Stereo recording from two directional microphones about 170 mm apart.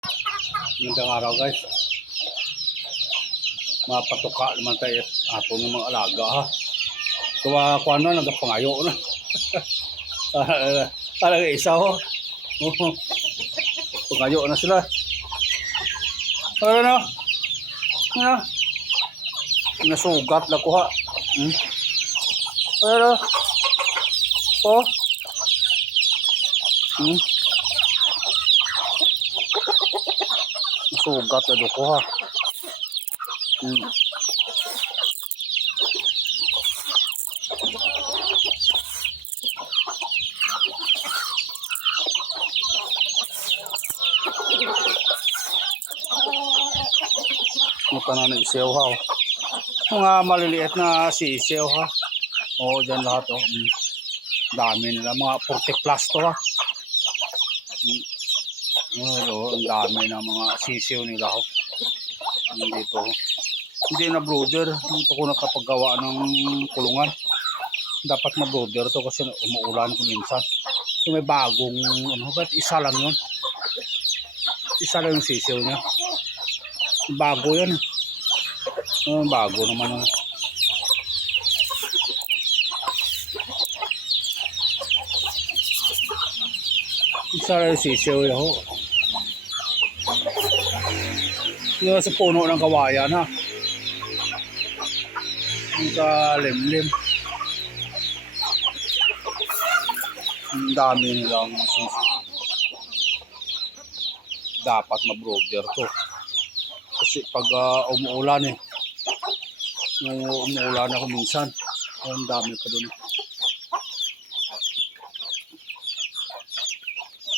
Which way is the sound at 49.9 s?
5° right (ahead or behind).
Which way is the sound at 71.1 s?
5° right (ahead or behind).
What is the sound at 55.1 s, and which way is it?
Speech, 5° right (ahead or behind).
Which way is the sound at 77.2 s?
5° left (ahead or behind).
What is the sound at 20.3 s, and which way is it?
Speech, 5° right (ahead or behind).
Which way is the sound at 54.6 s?
5° left (ahead or behind).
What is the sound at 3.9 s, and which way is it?
Speech, 5° right (ahead or behind).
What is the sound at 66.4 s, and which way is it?
Speech, 15° right (ahead or behind).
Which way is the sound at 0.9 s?
5° left (ahead or behind).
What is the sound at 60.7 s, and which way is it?
Speech, 5° left (ahead or behind).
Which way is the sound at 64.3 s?
15° right (ahead or behind).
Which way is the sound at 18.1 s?
15° right (ahead or behind).